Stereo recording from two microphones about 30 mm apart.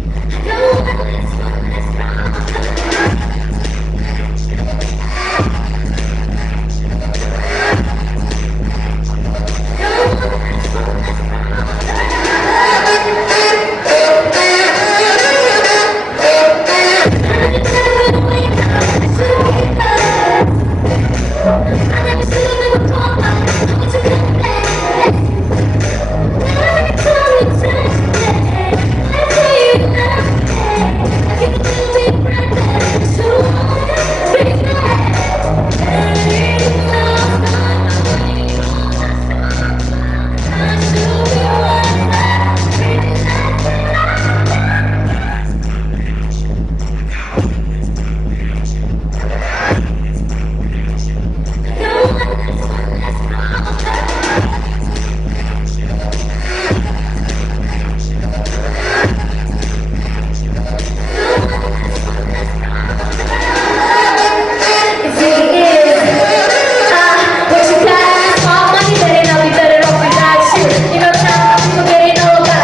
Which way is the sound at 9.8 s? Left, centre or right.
Centre.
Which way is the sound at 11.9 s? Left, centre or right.
Centre.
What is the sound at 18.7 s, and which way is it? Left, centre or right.
Music, centre.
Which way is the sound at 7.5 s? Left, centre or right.
Centre.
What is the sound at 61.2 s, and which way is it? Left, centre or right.
Music, centre.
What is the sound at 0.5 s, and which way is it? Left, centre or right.
Music, centre.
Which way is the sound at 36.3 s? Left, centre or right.
Centre.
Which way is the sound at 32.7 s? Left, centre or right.
Centre.